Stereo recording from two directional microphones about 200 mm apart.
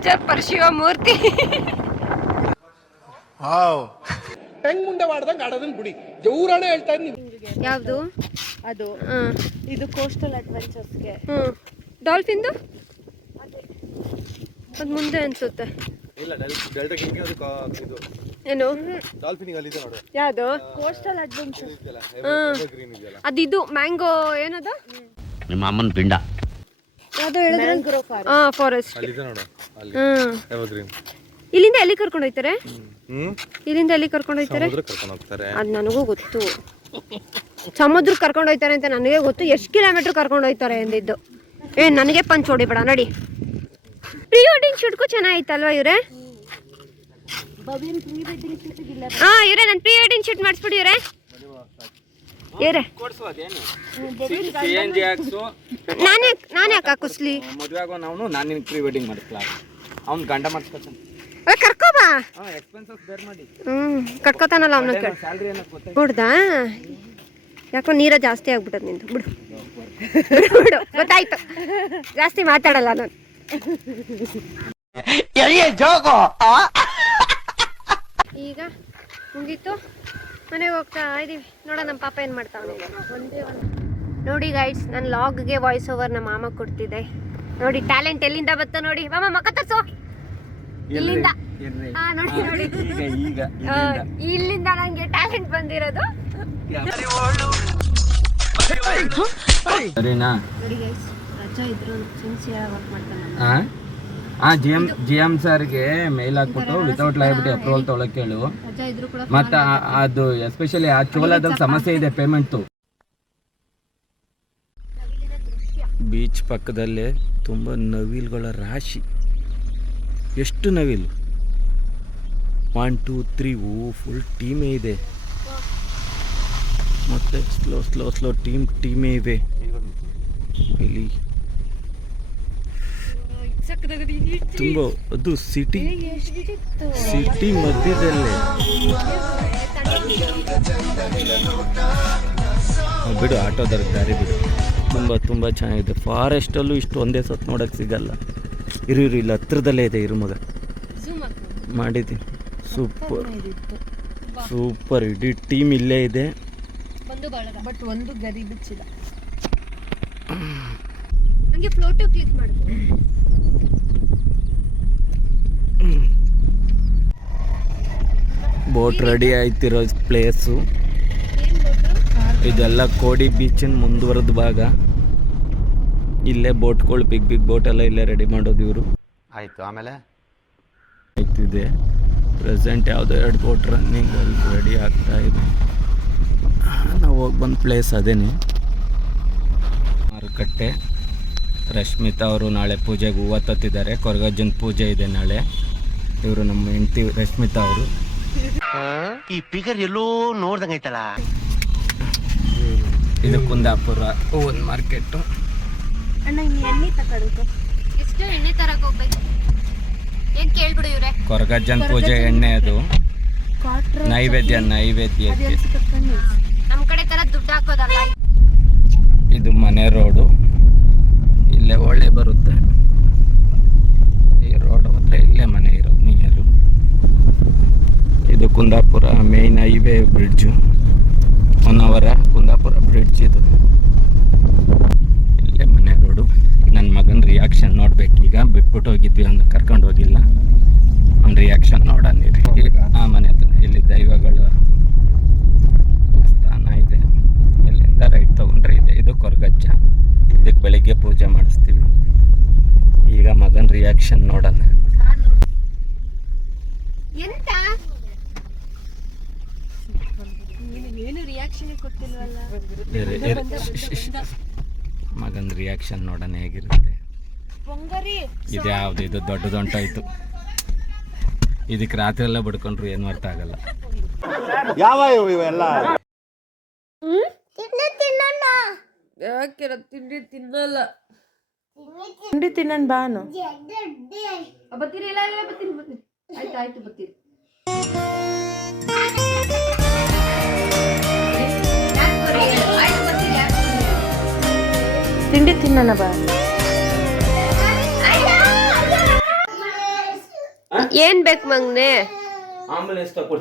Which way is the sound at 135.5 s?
5° right (ahead or behind).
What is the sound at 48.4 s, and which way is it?
Speech, 15° right (ahead or behind).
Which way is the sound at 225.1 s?
5° right (ahead or behind).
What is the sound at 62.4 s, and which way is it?
Speech, 15° left (ahead or behind).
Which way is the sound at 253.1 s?
10° left (ahead or behind).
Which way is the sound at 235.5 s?
5° right (ahead or behind).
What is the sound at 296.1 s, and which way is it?
Music, centre (ahead or behind).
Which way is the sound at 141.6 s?
Centre (ahead or behind).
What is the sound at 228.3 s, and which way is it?
Speech, 5° right (ahead or behind).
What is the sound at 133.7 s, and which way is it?
Speech, 30° right (ahead or behind).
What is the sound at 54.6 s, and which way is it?
Speech, centre (ahead or behind).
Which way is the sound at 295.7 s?
20° right (ahead or behind).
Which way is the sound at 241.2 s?
5° right (ahead or behind).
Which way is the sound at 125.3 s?
20° left (ahead or behind).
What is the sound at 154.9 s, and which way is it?
Speech, 10° right (ahead or behind).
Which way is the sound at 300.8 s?
10° left (ahead or behind).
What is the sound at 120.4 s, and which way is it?
Speech, 5° left (ahead or behind).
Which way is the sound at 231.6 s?
5° right (ahead or behind).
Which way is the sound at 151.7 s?
10° right (ahead or behind).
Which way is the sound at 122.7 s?
5° left (ahead or behind).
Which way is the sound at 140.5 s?
Centre (ahead or behind).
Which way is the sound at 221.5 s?
10° right (ahead or behind).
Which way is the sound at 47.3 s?
Centre (ahead or behind).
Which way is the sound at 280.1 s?
50° right (ahead or behind).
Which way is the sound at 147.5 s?
15° right (ahead or behind).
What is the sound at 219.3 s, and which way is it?
Speech, 5° right (ahead or behind).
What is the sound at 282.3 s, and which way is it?
A woman's voice, 10° right (ahead or behind).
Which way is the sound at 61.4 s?
5° left (ahead or behind).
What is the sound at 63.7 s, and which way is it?
Speech, 5° left (ahead or behind).